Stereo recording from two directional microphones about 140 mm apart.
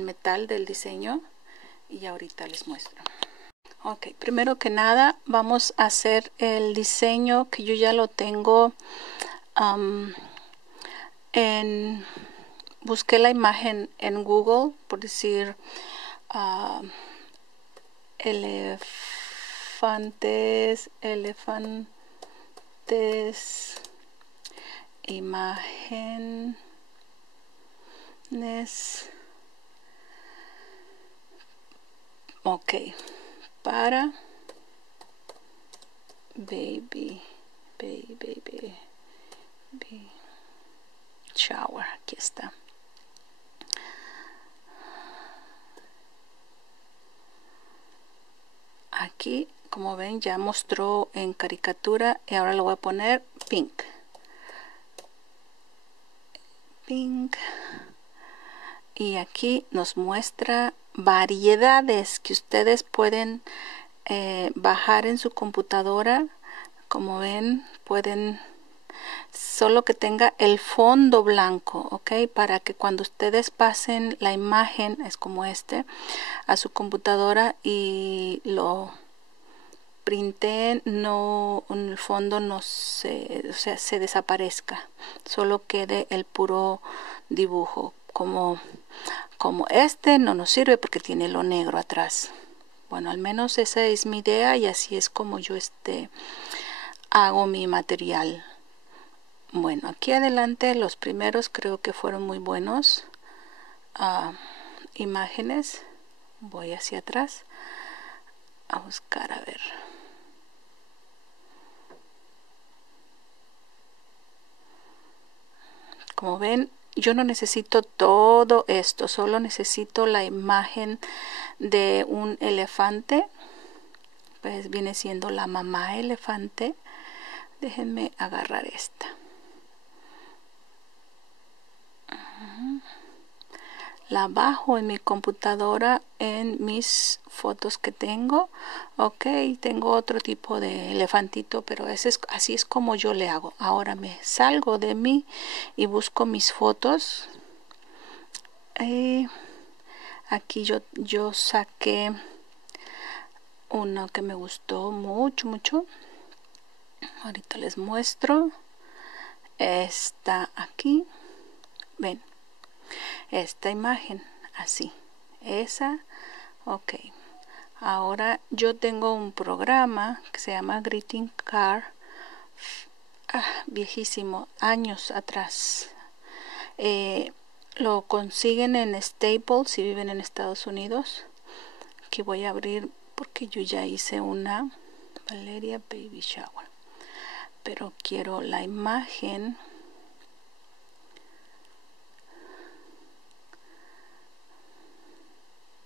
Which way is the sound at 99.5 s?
20° right (ahead or behind).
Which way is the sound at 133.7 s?
20° right (ahead or behind).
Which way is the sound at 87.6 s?
20° right (ahead or behind).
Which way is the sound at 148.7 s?
25° right (ahead or behind).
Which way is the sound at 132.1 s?
20° right (ahead or behind).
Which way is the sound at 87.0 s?
20° right (ahead or behind).